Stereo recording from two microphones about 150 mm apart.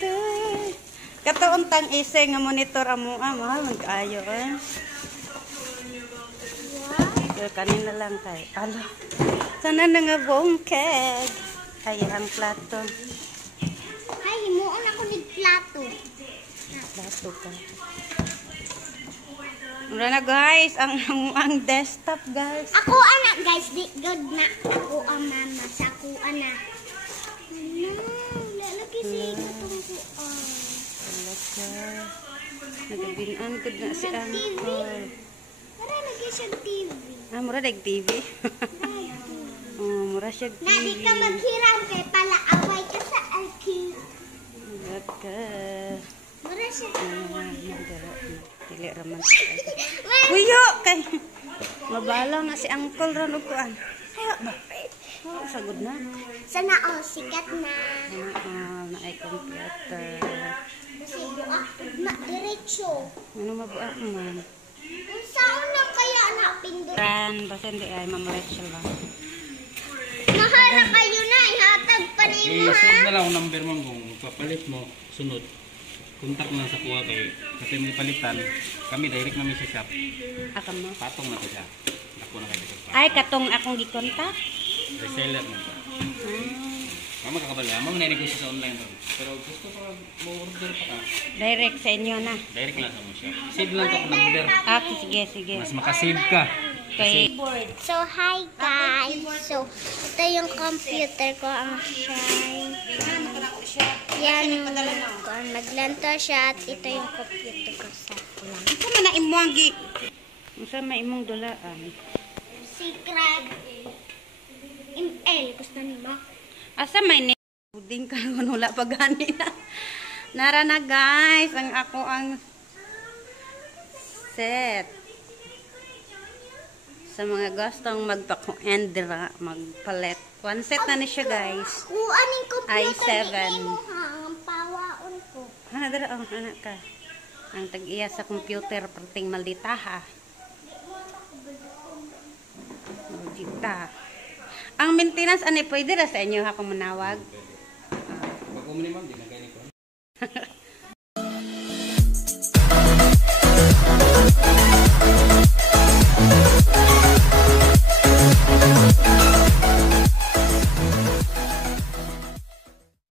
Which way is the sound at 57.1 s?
30° left (ahead or behind).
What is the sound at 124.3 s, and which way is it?
A woman's voice, 5° left (ahead or behind).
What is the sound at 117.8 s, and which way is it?
A woman's voice, 5° left (ahead or behind).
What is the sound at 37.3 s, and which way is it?
Speech, 5° left (ahead or behind).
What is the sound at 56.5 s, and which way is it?
Speech, 15° left (ahead or behind).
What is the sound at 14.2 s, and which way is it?
Children playing, 50° left (ahead or behind).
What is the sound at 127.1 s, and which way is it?
A woman's voice, 5° left (ahead or behind).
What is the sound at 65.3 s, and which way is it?
Children playing, 40° left (ahead or behind).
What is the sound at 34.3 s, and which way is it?
A child's voice, 55° left (ahead or behind).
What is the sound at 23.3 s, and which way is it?
Speech, 40° left (ahead or behind).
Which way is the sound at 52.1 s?
Centre (ahead or behind).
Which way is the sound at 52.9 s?
20° left (ahead or behind).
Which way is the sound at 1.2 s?
20° left (ahead or behind).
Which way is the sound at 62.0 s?
30° left (ahead or behind).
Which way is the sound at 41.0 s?
55° left (ahead or behind).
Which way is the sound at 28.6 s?
45° left (ahead or behind).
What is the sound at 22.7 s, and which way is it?
Speech, 35° left (ahead or behind).